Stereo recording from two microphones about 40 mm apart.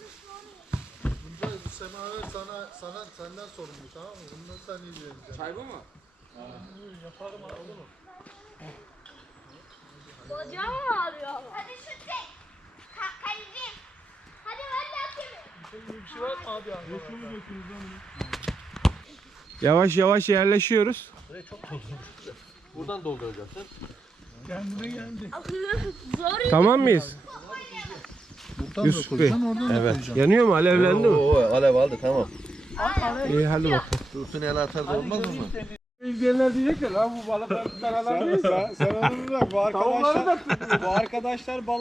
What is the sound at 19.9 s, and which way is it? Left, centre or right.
Speech, left.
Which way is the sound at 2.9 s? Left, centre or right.
Centre.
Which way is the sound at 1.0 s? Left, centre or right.
Left.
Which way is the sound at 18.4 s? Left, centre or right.
Centre.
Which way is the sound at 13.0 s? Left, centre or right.
Left.